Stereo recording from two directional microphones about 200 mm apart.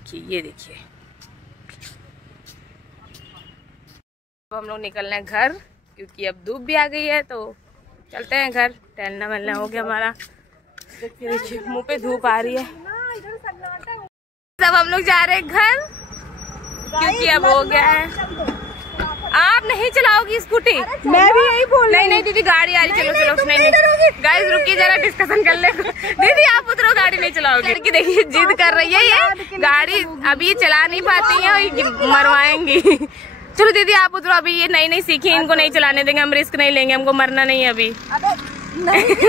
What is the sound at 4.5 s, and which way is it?
Speech, centre (ahead or behind).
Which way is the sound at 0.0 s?
10° right (ahead or behind).